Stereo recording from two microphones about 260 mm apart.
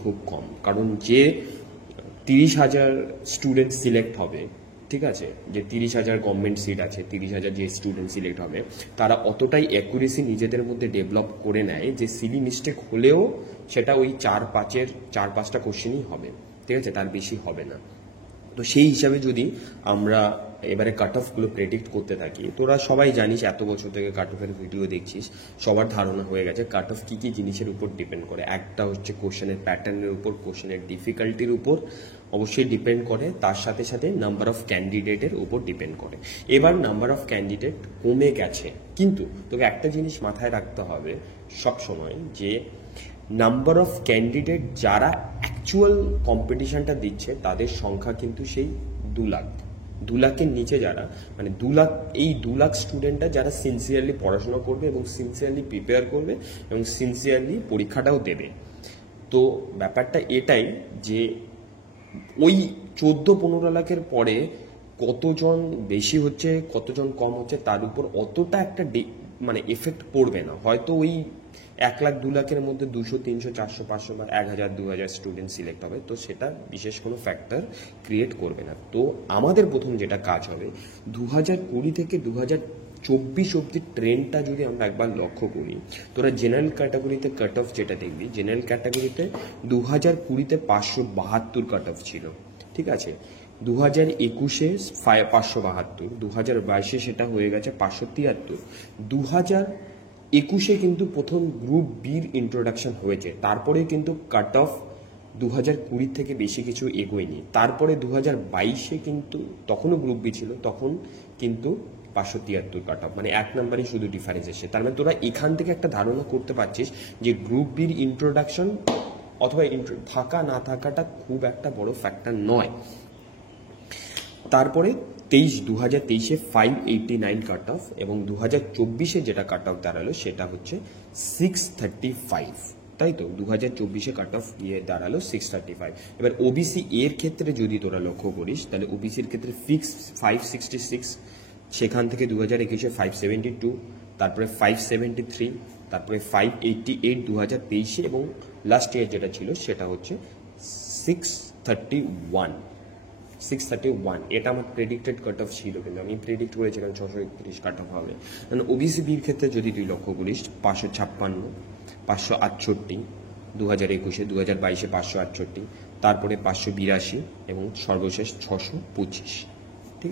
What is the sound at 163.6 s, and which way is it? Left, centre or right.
Speech, right.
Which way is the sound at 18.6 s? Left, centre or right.
Right.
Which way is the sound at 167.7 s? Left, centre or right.
Right.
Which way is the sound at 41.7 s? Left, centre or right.
Right.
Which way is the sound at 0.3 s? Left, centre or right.
Right.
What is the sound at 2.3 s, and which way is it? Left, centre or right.
A man's voice, right.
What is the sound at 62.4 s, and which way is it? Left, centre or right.
A man's voice, right.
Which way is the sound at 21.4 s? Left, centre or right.
Right.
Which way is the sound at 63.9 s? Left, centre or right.
Right.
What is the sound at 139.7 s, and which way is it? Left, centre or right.
A man's voice, right.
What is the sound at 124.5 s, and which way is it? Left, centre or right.
A man's voice, right.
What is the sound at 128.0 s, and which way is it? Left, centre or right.
A man's voice, right.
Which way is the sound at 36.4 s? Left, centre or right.
Right.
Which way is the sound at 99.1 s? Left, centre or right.
Right.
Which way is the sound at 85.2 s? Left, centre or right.
Right.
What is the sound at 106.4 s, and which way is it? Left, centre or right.
A man's voice, right.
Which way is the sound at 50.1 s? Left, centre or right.
Right.